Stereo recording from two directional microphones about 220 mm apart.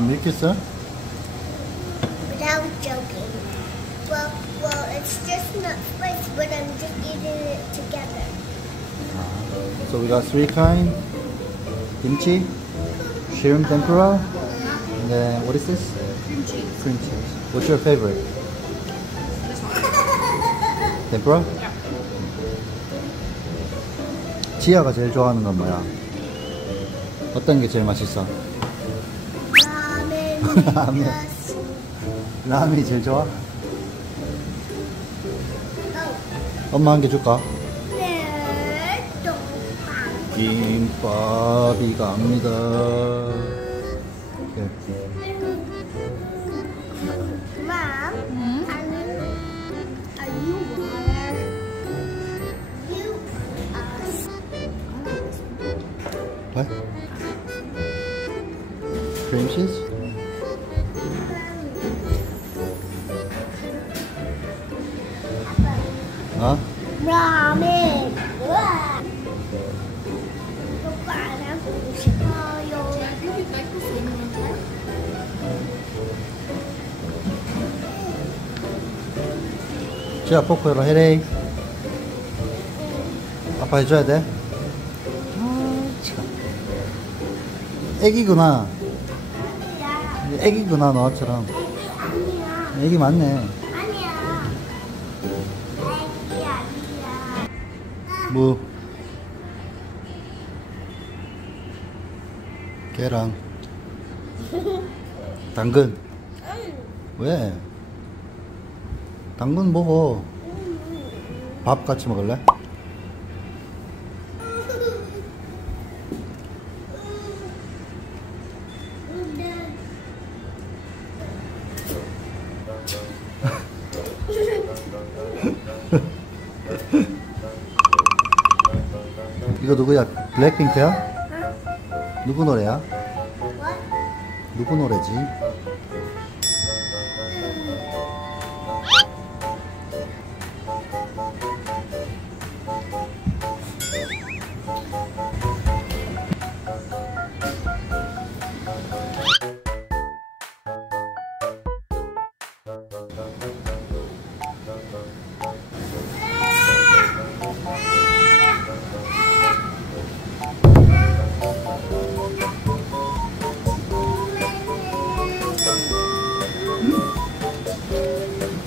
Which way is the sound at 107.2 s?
5° right (ahead or behind).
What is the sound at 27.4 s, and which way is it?
Speech, 25° right (ahead or behind).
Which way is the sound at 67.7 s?
15° right (ahead or behind).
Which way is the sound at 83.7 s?
Centre (ahead or behind).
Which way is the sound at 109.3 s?
5° right (ahead or behind).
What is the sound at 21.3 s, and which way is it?
Speech, 20° right (ahead or behind).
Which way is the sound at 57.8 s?
Centre (ahead or behind).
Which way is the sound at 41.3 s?
15° right (ahead or behind).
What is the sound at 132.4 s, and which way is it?
Speech, centre (ahead or behind).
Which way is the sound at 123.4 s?
5° right (ahead or behind).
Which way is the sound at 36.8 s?
20° right (ahead or behind).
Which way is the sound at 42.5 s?
15° right (ahead or behind).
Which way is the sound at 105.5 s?
5° right (ahead or behind).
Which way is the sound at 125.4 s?
5° right (ahead or behind).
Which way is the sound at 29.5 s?
Centre (ahead or behind).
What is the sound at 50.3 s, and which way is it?
Music, centre (ahead or behind).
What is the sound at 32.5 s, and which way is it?
Mantra, 15° right (ahead or behind).